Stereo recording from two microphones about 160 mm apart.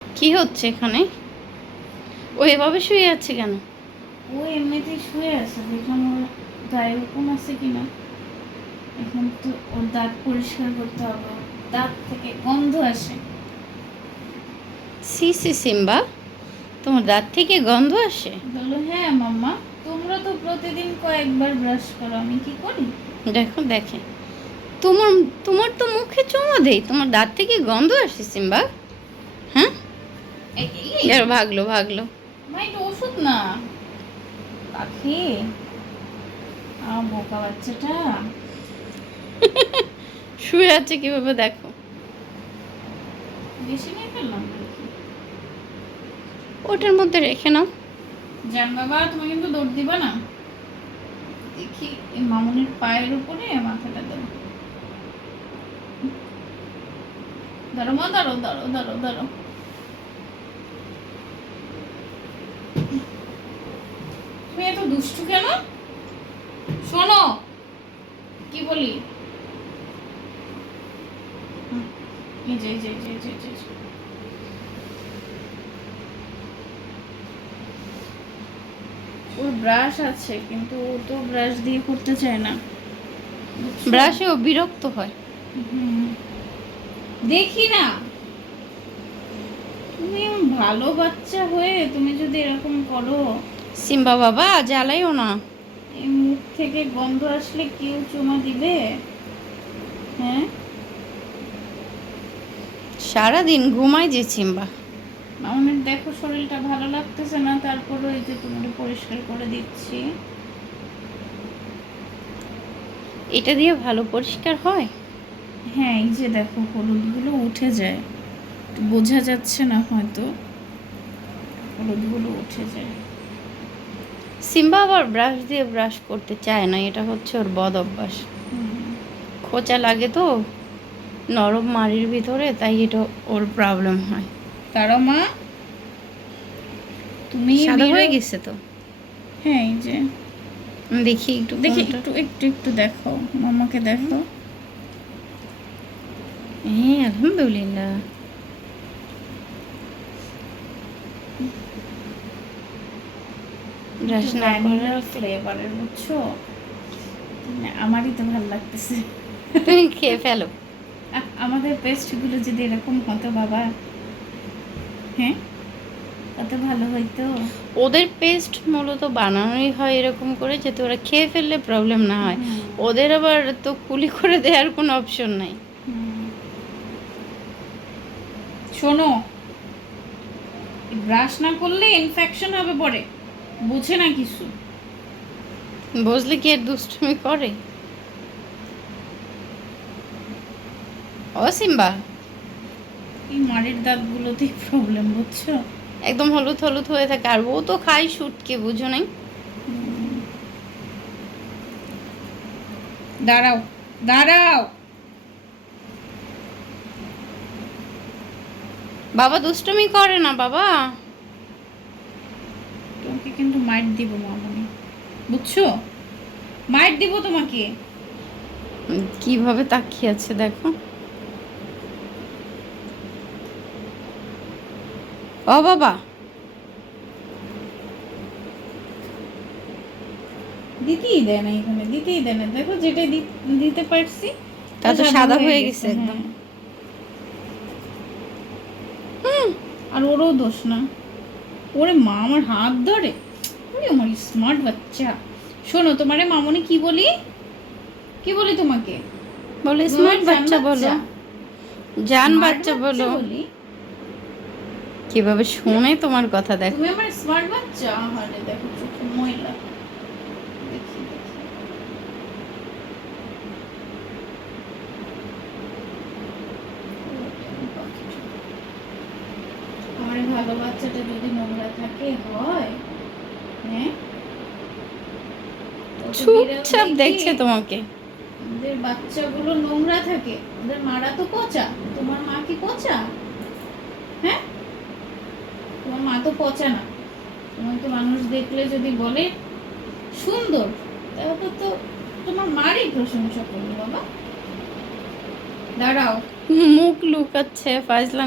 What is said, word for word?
কি হচ্ছে এখানে? ও এভাবে শুয়ে আছে কেন? ও এমনিতেই শুয়ে আছে, দেখলাম ওর গায়ে উকুন আছে কিনা। এখন তো ওর দাঁত পরিষ্কার করতে হবে, দাঁত থেকে গন্ধ আসে। সি সি সিম্বা, তোমার দাঁত থেকে গন্ধ আসে? বলো হ্যাঁ মাম্মা, তোমরা তো প্রতিদিন কয়েকবার ব্রাশ করো, আমি কি করি? দেখো দেখে তোমার তোমার তো মুখে চুমো দেই, তোমার দাঁত থেকে গন্ধ আসে সিম্বা। হ্যাঁ ভাগলো ভাগলো ভাই, এটা ওষুধ না পাখি। আ বোকা বাচ্চাটা শুয়ে আছে কিভাবে দেখো। বেশি নিয়ে ফেললাম, ওটার মধ্যে রেখে নাও। জান বাবা, তুমি কিন্তু দৌড় দিবা না। দেখি এই মামুনির পায়ের উপরে মাথাটা দেবো। ধরো মা, ধরো ধরো ধরো ধরো। তুমি এত দুষ্টু কেন? শোনো কি বলি, এই যে যে যে যে যে ওর ব্রাশ আছে কিন্তু ও তো ব্রাশ দিয়ে করতে চায় না, ব্রাশে ও বিরক্ত হয়। দেখি না, তুমি ভালো বাচ্চা হয়ে তুমি যদি এরকম করো। সিম্বা বাবা জ্বালাইও না, এই মুখ থেকে গন্ধ আসলে কেউ চুমা দিবে? হ্যাঁ সারাদিন ঘুমাই যে সিম্বা। আমার দেখো শরীরটা ভালো লাগতেছে না, তারপরে এই যে তুমি পরিষ্কার করে দিচ্ছি। এটা দিয়ে ভালো পরিষ্কার হয়? হ্যাঁ এই যে দেখো হলুদগুলো উঠে যায়, বোঝা যাচ্ছে না হয়তো, হলুদগুলো উঠে যায়। সিম্বা আবার ব্রাশ দিয়ে ব্রাশ করতে চায় না, এটা হচ্ছে ওর বদ অভ্যাস। খোঁচা লাগে তো নরম মাড়ির ভিতরে, তাই এটা ওর প্রবলেম হয়। তারা মা তুমি সাদা হয়ে গেছে তো? হ্যাঁ এই যে দেখি একটু দেখি একটু একটু একটু দেখো, মামাকে দেখো। হ্যাঁ আলহামদুলিল্লাহ। ব্রাশ না করার ফ্লেভারের বুঝছো, আমারই তো ভালো লাগতেছে। তুমি খেয়ে ফেলো। আমাদের পেস্টগুলো যদি এরকম হতো বাবা, হ্যাঁ কত ভালো হইতো। ওদের পেস্ট মূলত বানানোই হয় এরকম করে যাতে ওরা খেয়ে ফেললে প্রবলেম না হয়। ওদের আবার তো কুলি করে দেওয়ার কোনো অপশন নাই। শোনো, ব্রাশ না করলে ইনফেকশন হবে পরে, বুঝে না কিছু। বুঝলে কি এর দুষ্টুমি করে? ও সিম্বা, এই মাড়ির দাঁতগুলোতেই প্রবলেম বুঝছো, একদম হলুদ হলুদ হয়ে থাকে। আর ও তো খাই শুটকে, বুঝো নাই? দাঁড়াও দাঁড়াও বাবা, দুষ্টুমি করে না বাবা। তোমাকে কিন্তু মাইট দিব মামনি, বুঝছো? মাইট দিব তোমাকে। কিভাবে তাকিয়ে আছে দেখো। ও বাবা, দিতেই দেয় না এখানে, দিতেই দেয় না। দেখো যেটা দিতে পারছি তা তো সাদা হয়ে গেছে একদম। হুম, আর ওরও দোষ না। ওরে মা আমার হাত ধরে, ওরে আমার স্মার্ট বাচ্চা। শোনো, তোমারে মামনি কি বলি, কি বলি তোমাকে? বলে স্মার্ট বাচ্চা বলো, জান বাচ্চা বলো। কিভাবে শুনে তোমার কথা দেখো। তুমি আমার স্মার্ট বাচ্চা। আরে দেখো চোখে ময়লা। দেখি আমার ভালো বাচ্চাটা যদি নোংরা থাকে হয়, হ্যাঁ চুপচাপ দেখছে তোমাকে। ওদের বাচ্চাগুলো নোংরা থাকে, ওদের মারা তো পচা। তোমার মা কি পচা? হ্যাঁ তোমার মা তো পচা না। তোমাকে মানুষ দেখলে যদি বলে সুন্দর, তাহলে তো তোমার মারই প্রশংসা করবে বাবা। দাঁড়াও, মুখ লুকাচ্ছে ফাজলাম।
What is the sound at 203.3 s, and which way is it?
Speech, 65° left (ahead or behind).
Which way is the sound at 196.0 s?
Centre (ahead or behind).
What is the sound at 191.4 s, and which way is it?
A woman's voice, centre (ahead or behind).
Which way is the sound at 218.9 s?
10° left (ahead or behind).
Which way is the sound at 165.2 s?
55° left (ahead or behind).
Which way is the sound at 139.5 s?
90° left.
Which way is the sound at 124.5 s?
5° left (ahead or behind).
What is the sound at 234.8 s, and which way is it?
A woman's voice, 5° left (ahead or behind).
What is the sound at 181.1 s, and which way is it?
A woman's voice, 50° left (ahead or behind).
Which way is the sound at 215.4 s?
80° left.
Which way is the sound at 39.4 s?
5° left (ahead or behind).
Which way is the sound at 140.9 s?
5° left (ahead or behind).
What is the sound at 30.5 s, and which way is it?
A child's voice, 75° left (ahead or behind).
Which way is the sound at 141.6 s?
90° left.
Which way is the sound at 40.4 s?
5° left (ahead or behind).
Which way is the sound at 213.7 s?
75° left (ahead or behind).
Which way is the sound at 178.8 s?
55° left (ahead or behind).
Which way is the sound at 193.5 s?
60° left (ahead or behind).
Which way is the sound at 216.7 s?
65° left (ahead or behind).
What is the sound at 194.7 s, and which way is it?
A woman's voice, 50° left (ahead or behind).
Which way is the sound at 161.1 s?
40° left (ahead or behind).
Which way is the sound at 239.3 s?
5° left (ahead or behind).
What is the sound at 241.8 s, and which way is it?
A woman's voice, 55° left (ahead or behind).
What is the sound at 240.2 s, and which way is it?
Speech, 50° left (ahead or behind).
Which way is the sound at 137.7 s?
5° left (ahead or behind).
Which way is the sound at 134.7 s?
70° left (ahead or behind).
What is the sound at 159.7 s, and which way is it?
A woman's voice, 10° left (ahead or behind).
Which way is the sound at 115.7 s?
45° left (ahead or behind).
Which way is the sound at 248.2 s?
65° left (ahead or behind).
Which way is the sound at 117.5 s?
75° left (ahead or behind).